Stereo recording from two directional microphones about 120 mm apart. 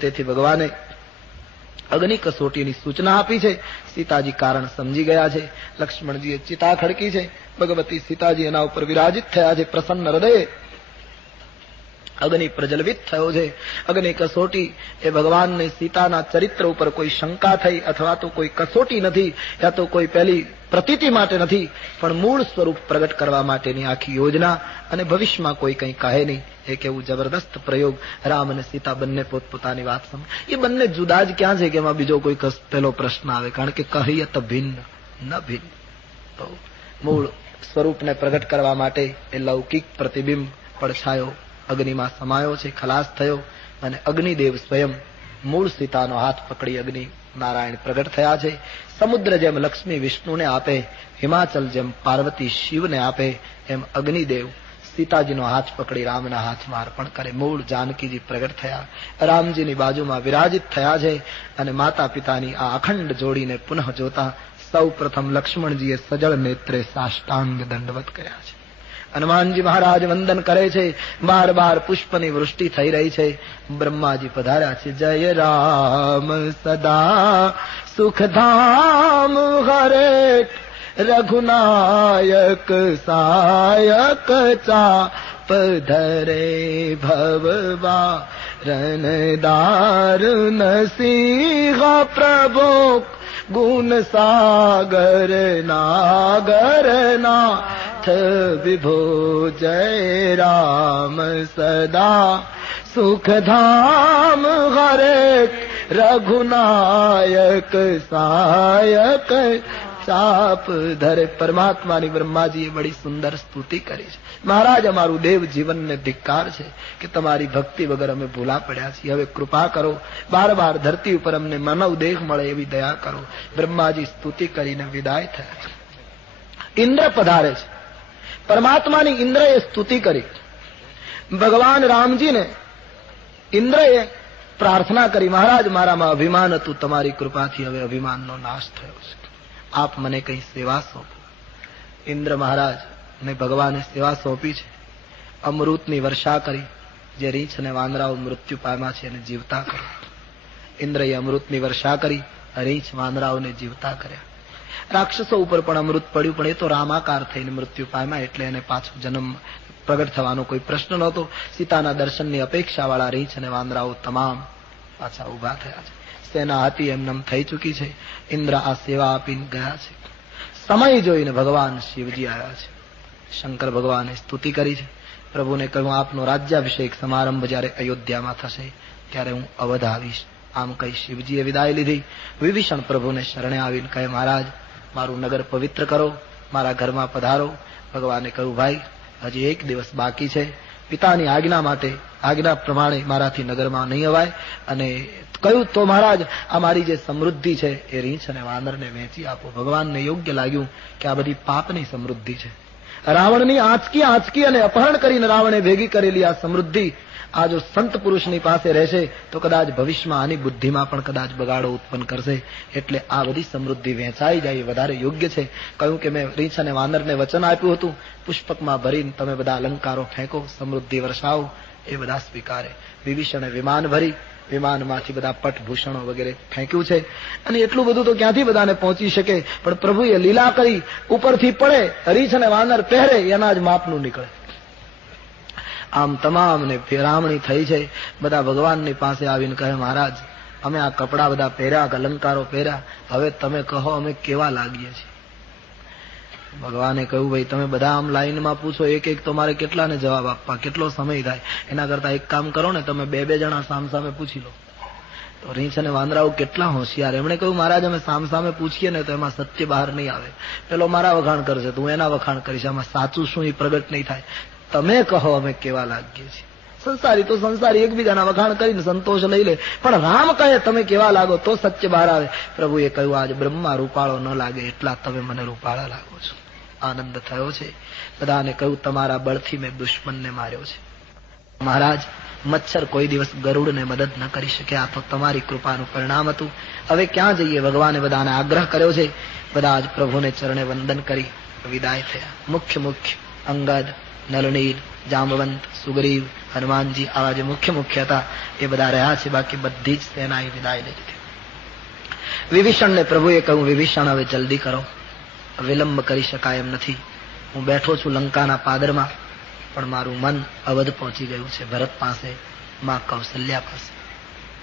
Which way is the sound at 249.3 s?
20° right (ahead or behind).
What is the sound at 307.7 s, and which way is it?
A man's voice, 20° right (ahead or behind).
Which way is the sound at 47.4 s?
25° right (ahead or behind).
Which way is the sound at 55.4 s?
20° right (ahead or behind).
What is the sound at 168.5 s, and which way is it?
A man's voice, 15° right (ahead or behind).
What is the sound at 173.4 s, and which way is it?
A man's voice, 15° right (ahead or behind).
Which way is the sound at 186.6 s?
20° right (ahead or behind).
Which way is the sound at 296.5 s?
20° right (ahead or behind).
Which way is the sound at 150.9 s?
20° right (ahead or behind).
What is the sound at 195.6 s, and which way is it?
A man's voice, 20° right (ahead or behind).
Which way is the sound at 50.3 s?
20° right (ahead or behind).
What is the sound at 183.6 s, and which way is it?
A man's voice, 15° right (ahead or behind).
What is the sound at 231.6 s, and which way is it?
A man's voice, 20° right (ahead or behind).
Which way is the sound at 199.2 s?
5° right (ahead or behind).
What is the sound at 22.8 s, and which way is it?
A man's voice, 20° right (ahead or behind).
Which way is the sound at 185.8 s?
10° right (ahead or behind).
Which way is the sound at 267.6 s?
10° right (ahead or behind).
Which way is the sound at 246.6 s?
20° right (ahead or behind).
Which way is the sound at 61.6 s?
20° right (ahead or behind).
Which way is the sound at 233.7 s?
30° right (ahead or behind).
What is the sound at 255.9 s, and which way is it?
A man's voice, 15° right (ahead or behind).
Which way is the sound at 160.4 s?
25° right (ahead or behind).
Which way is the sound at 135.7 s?
25° right (ahead or behind).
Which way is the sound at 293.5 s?
15° right (ahead or behind).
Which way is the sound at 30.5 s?
10° right (ahead or behind).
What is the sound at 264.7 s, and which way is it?
A man's voice, 25° right (ahead or behind).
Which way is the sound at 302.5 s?
20° right (ahead or behind).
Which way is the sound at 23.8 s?
20° right (ahead or behind).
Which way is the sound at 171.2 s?
20° right (ahead or behind).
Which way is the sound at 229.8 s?
30° right (ahead or behind).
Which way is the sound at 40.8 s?
15° right (ahead or behind).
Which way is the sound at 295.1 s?
20° right (ahead or behind).